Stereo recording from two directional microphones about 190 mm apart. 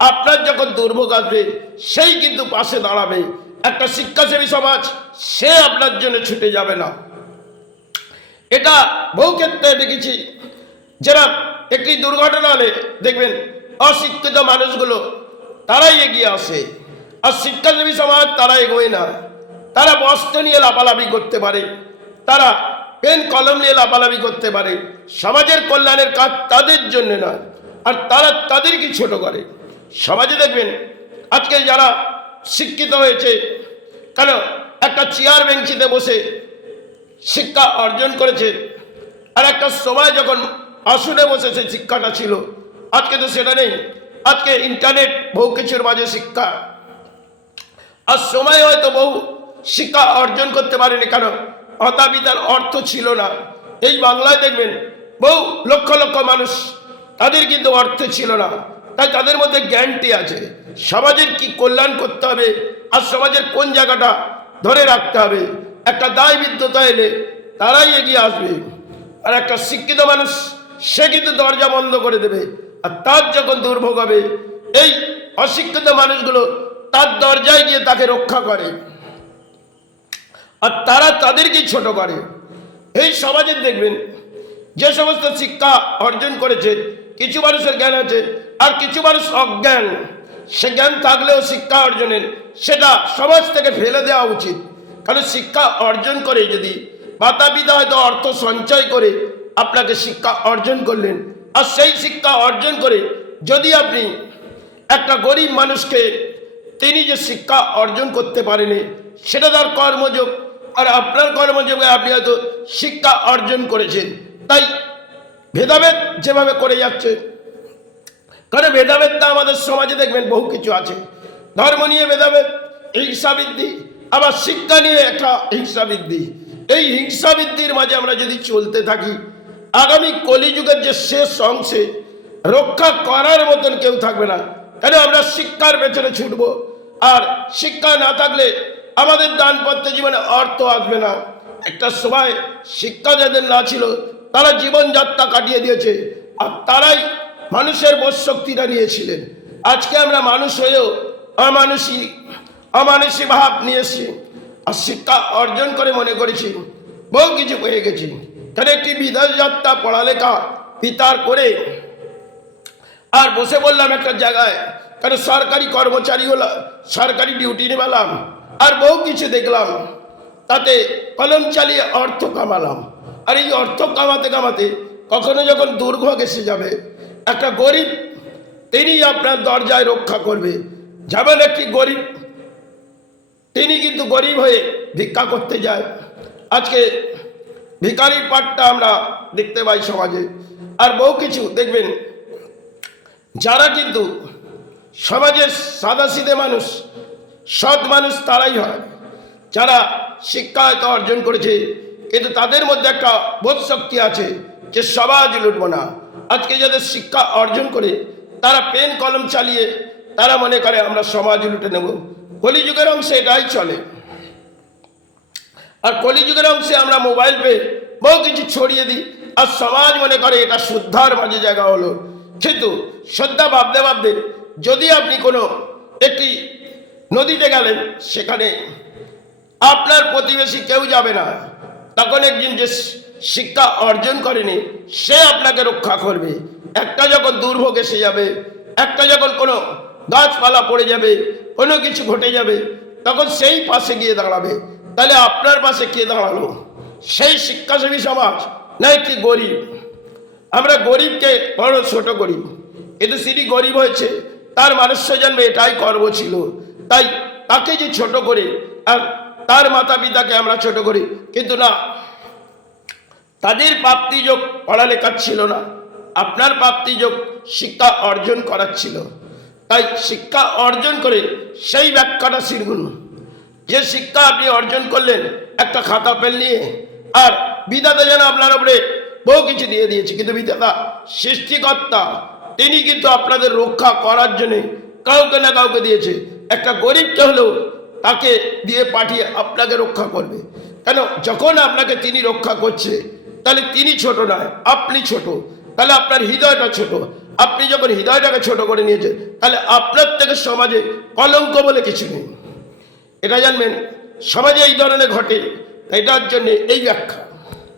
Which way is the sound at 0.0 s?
15° left (ahead or behind).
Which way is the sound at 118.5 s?
15° left (ahead or behind).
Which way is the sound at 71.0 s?
15° left (ahead or behind).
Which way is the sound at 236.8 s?
20° left (ahead or behind).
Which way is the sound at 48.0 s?
15° left (ahead or behind).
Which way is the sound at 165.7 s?
20° left (ahead or behind).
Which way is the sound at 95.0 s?
15° left (ahead or behind).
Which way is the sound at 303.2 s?
20° left (ahead or behind).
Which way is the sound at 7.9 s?
20° left (ahead or behind).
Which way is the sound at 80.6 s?
20° left (ahead or behind).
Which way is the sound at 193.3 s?
20° left (ahead or behind).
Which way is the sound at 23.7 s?
20° left (ahead or behind).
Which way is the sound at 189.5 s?
20° left (ahead or behind).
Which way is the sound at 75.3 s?
15° left (ahead or behind).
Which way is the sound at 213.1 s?
20° left (ahead or behind).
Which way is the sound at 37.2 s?
15° left (ahead or behind).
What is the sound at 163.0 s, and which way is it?
A man's voice, 15° left (ahead or behind).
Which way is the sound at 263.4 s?
20° left (ahead or behind).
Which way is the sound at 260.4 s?
15° left (ahead or behind).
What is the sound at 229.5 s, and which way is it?
A man's voice, 20° left (ahead or behind).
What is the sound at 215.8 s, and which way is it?
A man's voice, 20° left (ahead or behind).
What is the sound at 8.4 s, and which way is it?
A man's voice, 20° left (ahead or behind).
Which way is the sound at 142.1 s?
20° left (ahead or behind).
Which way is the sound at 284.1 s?
20° left (ahead or behind).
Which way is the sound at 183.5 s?
20° left (ahead or behind).